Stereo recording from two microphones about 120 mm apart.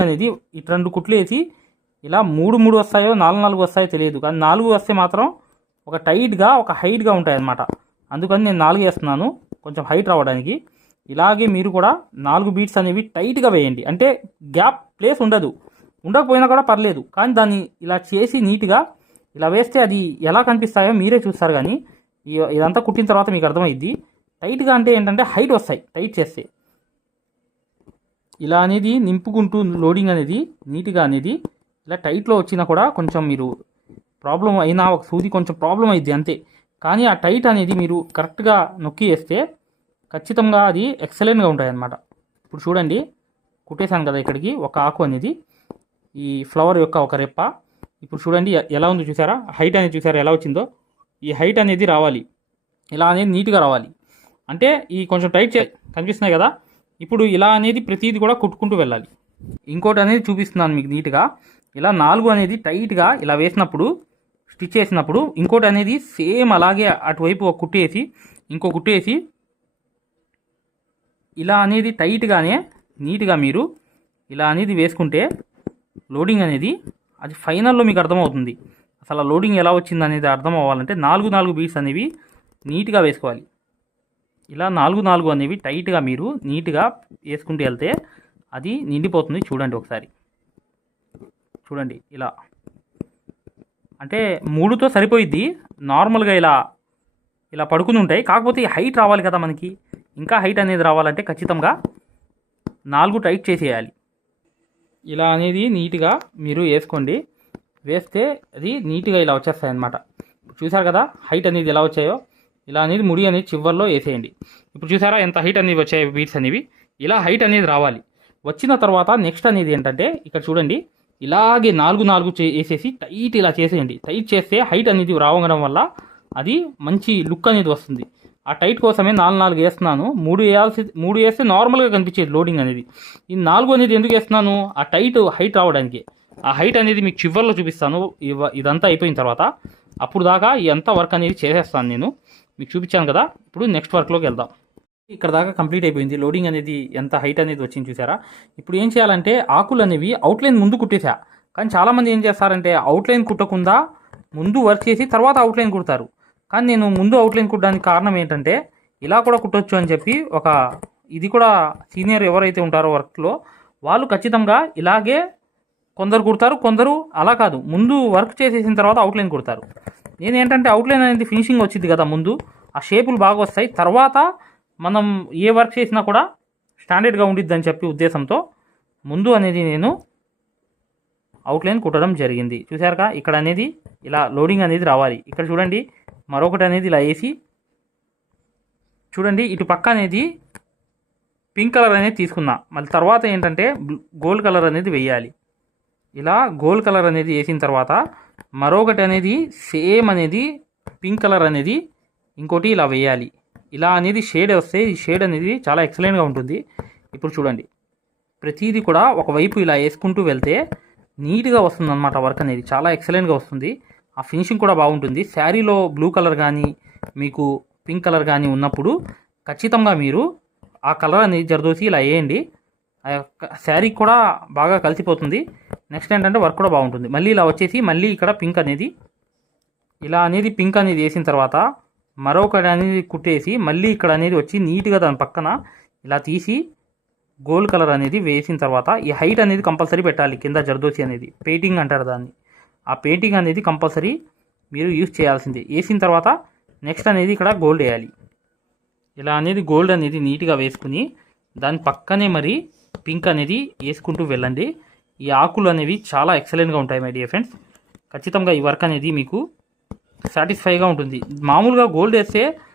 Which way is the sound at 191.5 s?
25° right (ahead or behind).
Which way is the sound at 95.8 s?
5° right (ahead or behind).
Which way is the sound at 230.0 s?
20° right (ahead or behind).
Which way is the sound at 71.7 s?
20° right (ahead or behind).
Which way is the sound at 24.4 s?
30° right (ahead or behind).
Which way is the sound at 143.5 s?
40° right (ahead or behind).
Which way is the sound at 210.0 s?
20° right (ahead or behind).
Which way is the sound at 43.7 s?
35° right (ahead or behind).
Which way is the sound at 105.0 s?
50° right (ahead or behind).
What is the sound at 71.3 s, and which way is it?
Speech, 20° right (ahead or behind).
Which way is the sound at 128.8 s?
35° right (ahead or behind).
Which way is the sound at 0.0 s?
25° right (ahead or behind).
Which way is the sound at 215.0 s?
30° right (ahead or behind).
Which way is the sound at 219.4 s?
35° right (ahead or behind).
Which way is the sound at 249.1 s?
25° right (ahead or behind).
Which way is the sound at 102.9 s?
Centre (ahead or behind).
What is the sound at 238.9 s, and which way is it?
Speech, 30° right (ahead or behind).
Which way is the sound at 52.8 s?
40° right (ahead or behind).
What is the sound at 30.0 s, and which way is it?
Speech, 45° right (ahead or behind).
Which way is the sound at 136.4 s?
50° right (ahead or behind).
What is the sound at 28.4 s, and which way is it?
Speech, 45° right (ahead or behind).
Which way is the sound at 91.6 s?
5° right (ahead or behind).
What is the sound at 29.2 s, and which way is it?
Speech, 30° right (ahead or behind).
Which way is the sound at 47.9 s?
35° right (ahead or behind).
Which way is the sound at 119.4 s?
40° right (ahead or behind).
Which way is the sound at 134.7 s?
45° right (ahead or behind).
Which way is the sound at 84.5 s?
5° right (ahead or behind).